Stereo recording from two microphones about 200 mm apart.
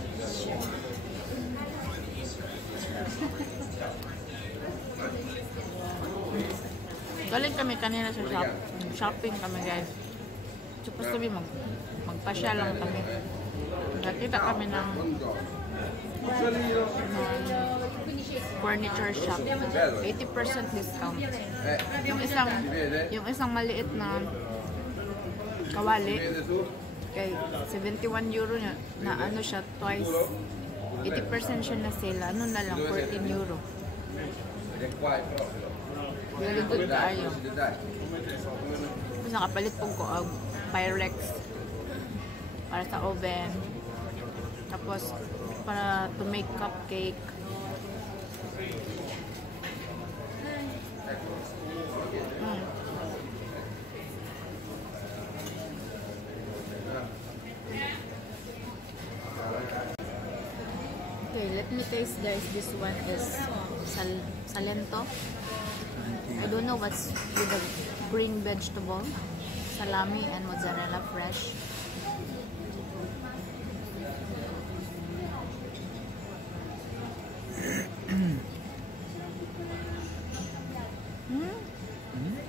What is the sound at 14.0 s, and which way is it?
Speech, 5° left (ahead or behind).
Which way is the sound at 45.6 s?
5° left (ahead or behind).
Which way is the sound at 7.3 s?
5° left (ahead or behind).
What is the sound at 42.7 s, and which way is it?
A woman's voice, 5° left (ahead or behind).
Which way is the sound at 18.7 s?
5° left (ahead or behind).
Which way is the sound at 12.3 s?
5° left (ahead or behind).